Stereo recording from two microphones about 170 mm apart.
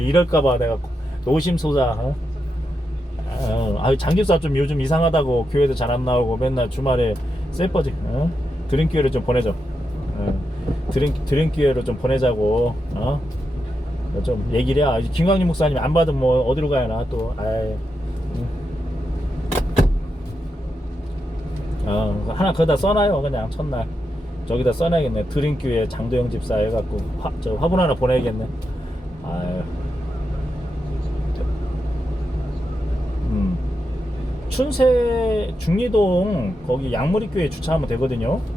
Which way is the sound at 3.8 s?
30° left (ahead or behind).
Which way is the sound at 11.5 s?
30° left (ahead or behind).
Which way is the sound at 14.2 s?
30° left (ahead or behind).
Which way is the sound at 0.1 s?
20° left (ahead or behind).